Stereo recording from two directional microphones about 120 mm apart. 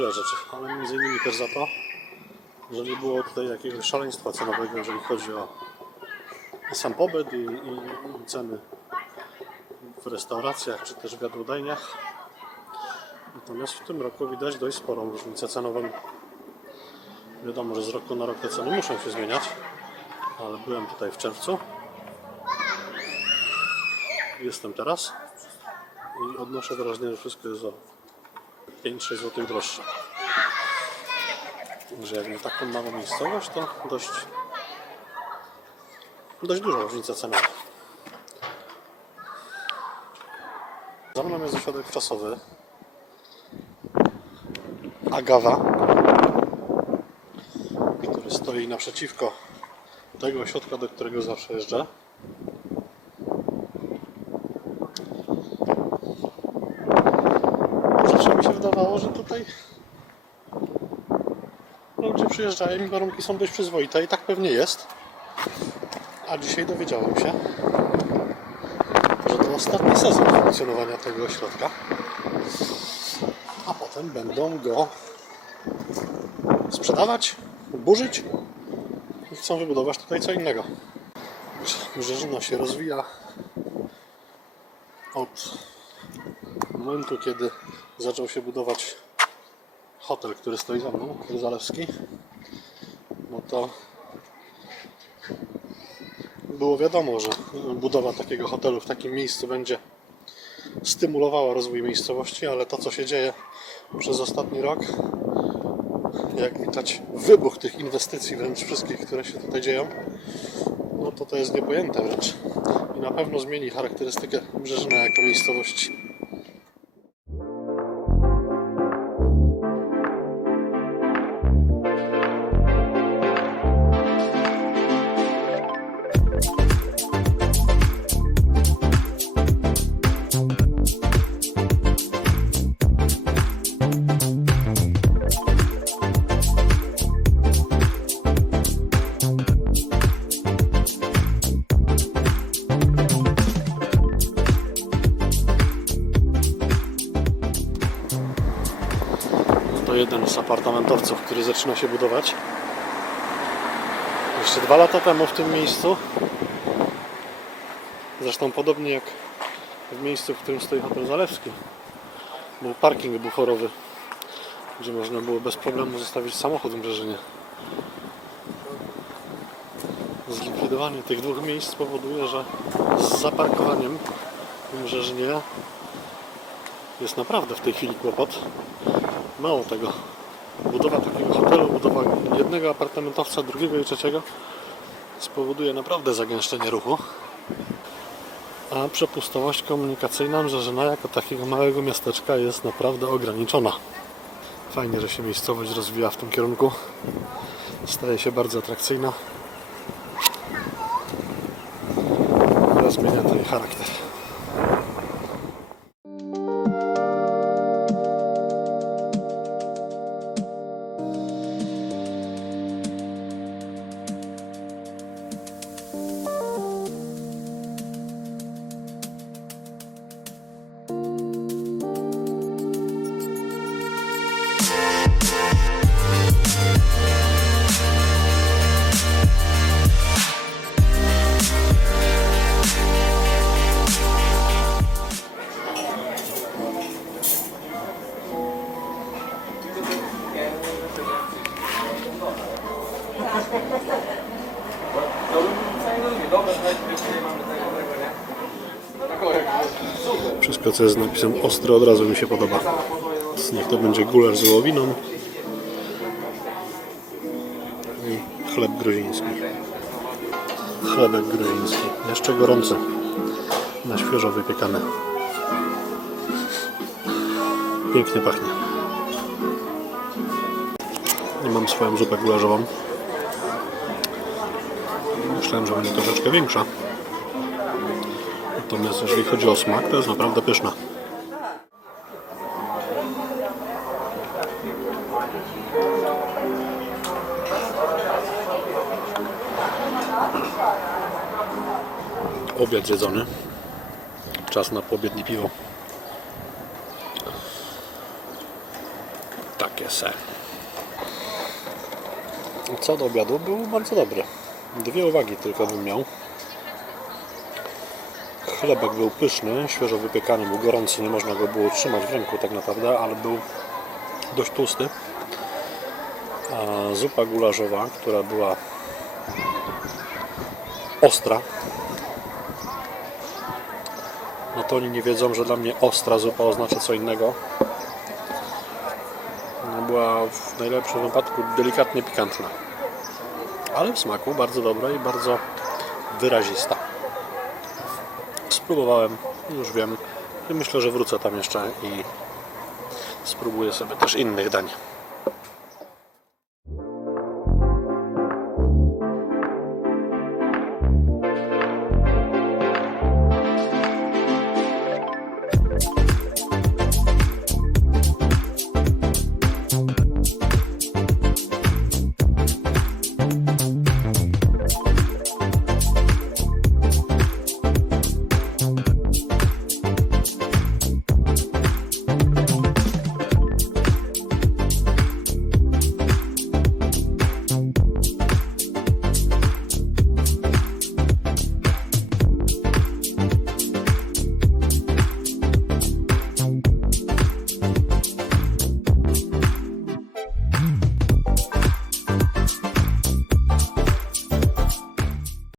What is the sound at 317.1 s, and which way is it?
Speech, 15° left (ahead or behind).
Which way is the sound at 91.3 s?
Centre (ahead or behind).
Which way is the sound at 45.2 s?
30° left (ahead or behind).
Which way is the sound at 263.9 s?
35° left (ahead or behind).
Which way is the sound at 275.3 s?
35° left (ahead or behind).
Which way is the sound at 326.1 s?
15° left (ahead or behind).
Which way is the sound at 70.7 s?
5° left (ahead or behind).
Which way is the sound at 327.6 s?
10° right (ahead or behind).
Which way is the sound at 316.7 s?
25° left (ahead or behind).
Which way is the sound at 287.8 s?
10° left (ahead or behind).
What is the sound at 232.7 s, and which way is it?
Music, centre (ahead or behind).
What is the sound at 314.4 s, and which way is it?
Speech, 15° left (ahead or behind).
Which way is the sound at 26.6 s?
Centre (ahead or behind).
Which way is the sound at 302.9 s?
25° left (ahead or behind).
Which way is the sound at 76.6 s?
Centre (ahead or behind).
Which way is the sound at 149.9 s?
35° left (ahead or behind).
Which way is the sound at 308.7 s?
15° left (ahead or behind).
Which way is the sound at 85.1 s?
Centre (ahead or behind).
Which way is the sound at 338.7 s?
10° left (ahead or behind).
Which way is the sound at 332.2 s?
25° left (ahead or behind).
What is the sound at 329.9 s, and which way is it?
Speech, 10° left (ahead or behind).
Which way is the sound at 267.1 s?
35° left (ahead or behind).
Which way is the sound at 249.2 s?
30° left (ahead or behind).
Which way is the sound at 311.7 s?
35° left (ahead or behind).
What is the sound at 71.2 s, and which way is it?
Speech, 15° left (ahead or behind).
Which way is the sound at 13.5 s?
5° left (ahead or behind).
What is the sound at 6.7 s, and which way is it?
Speech, centre (ahead or behind).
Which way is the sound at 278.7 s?
35° left (ahead or behind).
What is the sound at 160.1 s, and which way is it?
Speech, 35° left (ahead or behind).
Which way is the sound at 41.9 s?
Centre (ahead or behind).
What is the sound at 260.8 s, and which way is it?
Speech, 35° left (ahead or behind).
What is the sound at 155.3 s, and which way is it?
Speech, 35° left (ahead or behind).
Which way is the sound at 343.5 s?
10° left (ahead or behind).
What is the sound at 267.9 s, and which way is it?
Speech, 30° left (ahead or behind).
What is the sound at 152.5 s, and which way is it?
Vehicle, centre (ahead or behind).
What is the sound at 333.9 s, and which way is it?
Speech, 20° left (ahead or behind).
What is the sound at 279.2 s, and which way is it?
Speech, 35° left (ahead or behind).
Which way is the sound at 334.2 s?
5° left (ahead or behind).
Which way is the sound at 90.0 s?
Centre (ahead or behind).